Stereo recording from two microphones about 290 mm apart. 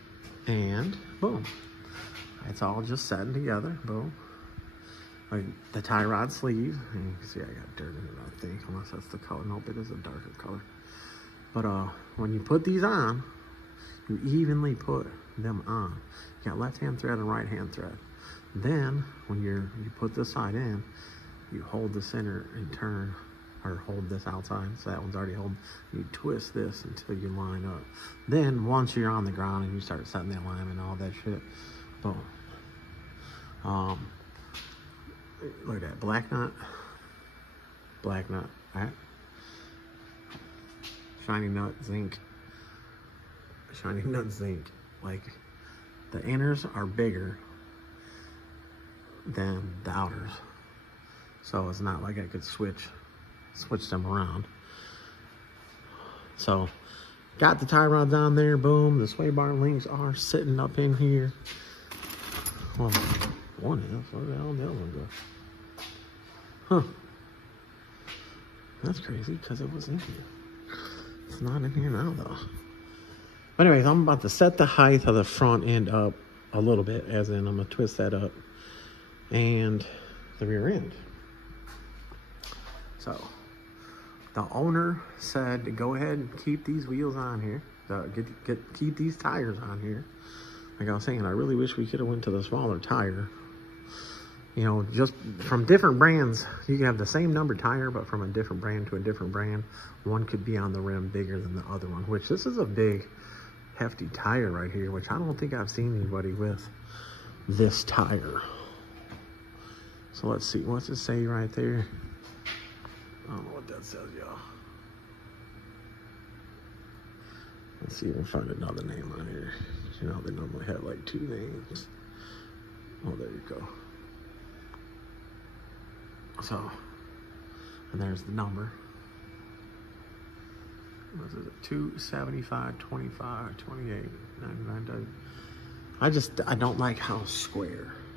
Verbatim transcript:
And boom. It's all just setting together. Boom. Like the tie rod sleeve. And you can see I got dirt in it, I think, unless that's the color. Nope, it is a darker color. But uh, when you put these on, you evenly put them on. You got left hand thread and right hand thread. Then when you're you put this side in, you hold the center and turn, or hold this outside, so that one's already holding. You twist this until you line up. Then once you're on the ground and you start setting that line and all that shit, boom. Um, look at that, black knot, black knot, all right? Shiny nut, zinc, shiny nut, zinc. Like the inners are bigger than the outers, so it's not like I could switch switch them around. So got the tie rods on there, boom. The sway bar links are sitting up in here. Well, one is, where the hell did the other one go? Huh, that's crazy because it was in here. It's not in here now though. But anyways, I'm about to set the height of the front end up a little bit, as in I'm gonna twist that up, and the rear end. So the owner said to go ahead and keep these wheels on here, uh, get, get keep these tires on here. Like I was saying, I really wish we could have went to the smaller tire. You know, just from different brands, you can have the same number tire, but from a different brand to a different brand, one could be on the rim bigger than the other one, which this is a big, hefty tire right here, which I don't think I've seen anybody with this tire. So let's see, what's it say right there? I don't know what that says, y'all. Let's see if we can find another name on here. You know, they normally have like two names. Oh, there you go. So, and there's the number. What is it? two seventy-five, twenty-five, twenty-eight, ninety-nine. I just, I don't like how square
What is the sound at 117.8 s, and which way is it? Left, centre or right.
Speech, left.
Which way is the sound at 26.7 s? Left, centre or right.
Centre.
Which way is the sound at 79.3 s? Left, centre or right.
Left.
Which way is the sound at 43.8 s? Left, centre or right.
Centre.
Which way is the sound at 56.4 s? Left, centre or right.
Left.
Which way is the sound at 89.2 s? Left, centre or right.
Centre.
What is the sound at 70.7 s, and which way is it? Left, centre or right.
Speech, centre.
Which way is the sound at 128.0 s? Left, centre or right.
Centre.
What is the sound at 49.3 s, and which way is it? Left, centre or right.
Speech, centre.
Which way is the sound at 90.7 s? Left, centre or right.
Centre.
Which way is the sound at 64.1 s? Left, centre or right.
Left.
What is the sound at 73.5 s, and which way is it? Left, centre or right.
A man's voice, left.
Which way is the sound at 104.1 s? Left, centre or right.
Centre.